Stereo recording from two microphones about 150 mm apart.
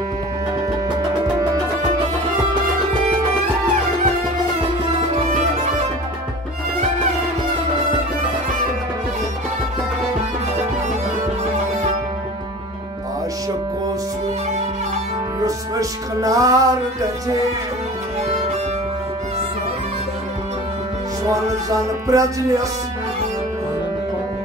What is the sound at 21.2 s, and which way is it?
Music, 20° right (ahead or behind).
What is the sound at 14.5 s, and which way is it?
Music, 50° right (ahead or behind).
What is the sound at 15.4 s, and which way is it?
Music, 25° right (ahead or behind).